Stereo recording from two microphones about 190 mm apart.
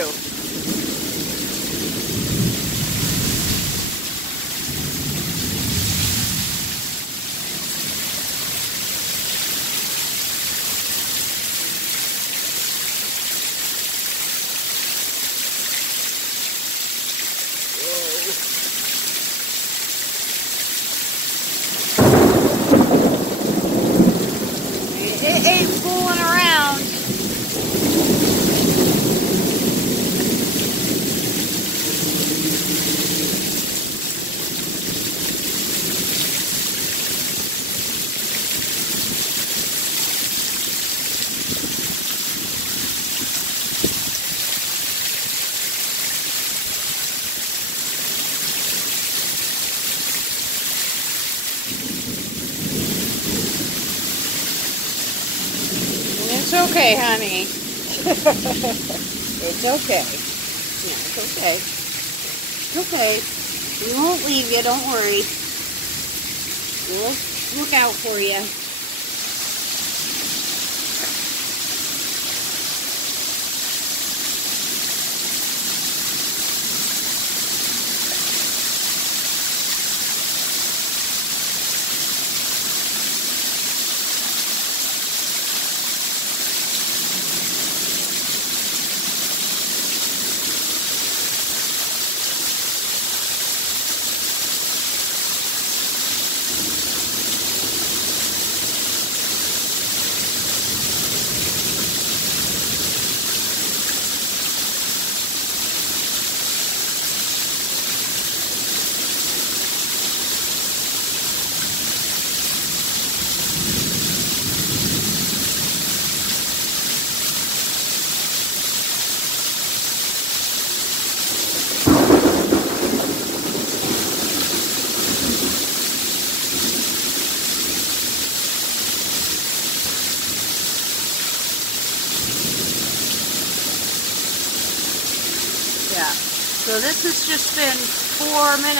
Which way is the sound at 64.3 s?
30° right (ahead or behind).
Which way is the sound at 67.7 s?
30° right (ahead or behind).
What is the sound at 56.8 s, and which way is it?
Speech, centre (ahead or behind).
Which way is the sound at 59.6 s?
30° right (ahead or behind).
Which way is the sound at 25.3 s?
15° right (ahead or behind).